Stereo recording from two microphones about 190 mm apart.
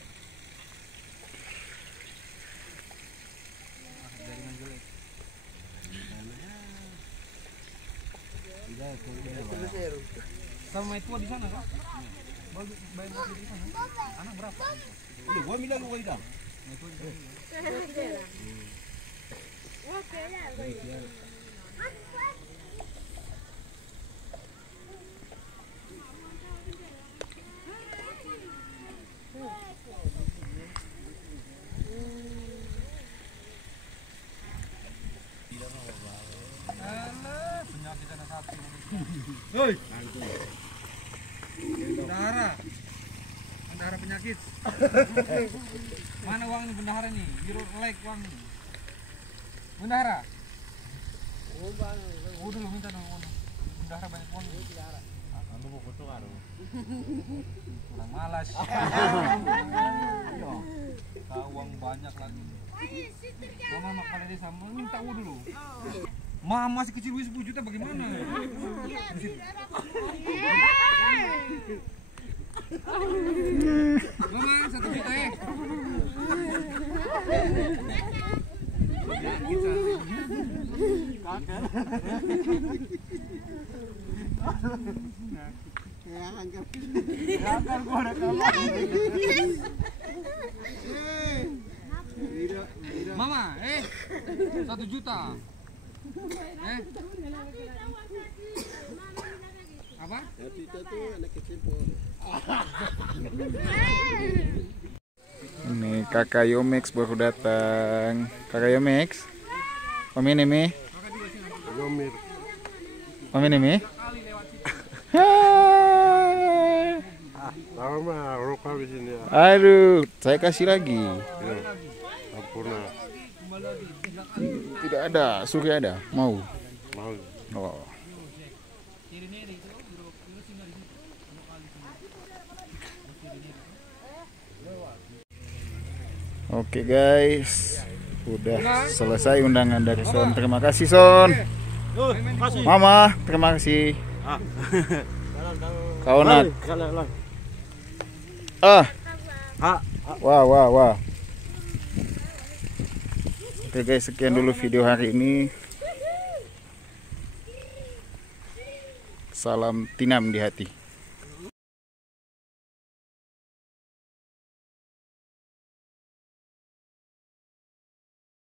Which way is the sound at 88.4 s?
40° right (ahead or behind).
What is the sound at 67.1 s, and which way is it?
A man's voice, 40° left (ahead or behind).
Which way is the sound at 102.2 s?
50° left (ahead or behind).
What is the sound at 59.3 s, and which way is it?
Speech, 45° right (ahead or behind).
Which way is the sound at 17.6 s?
60° right (ahead or behind).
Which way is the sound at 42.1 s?
60° left (ahead or behind).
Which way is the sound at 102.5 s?
30° left (ahead or behind).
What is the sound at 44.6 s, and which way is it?
Speech, 60° left (ahead or behind).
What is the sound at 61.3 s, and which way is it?
Speech, 30° right (ahead or behind).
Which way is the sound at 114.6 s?
5° right (ahead or behind).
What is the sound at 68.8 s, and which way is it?
Speech, 60° left (ahead or behind).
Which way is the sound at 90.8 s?
30° right (ahead or behind).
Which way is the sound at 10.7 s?
20° right (ahead or behind).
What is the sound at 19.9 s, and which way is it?
Speech, 50° right (ahead or behind).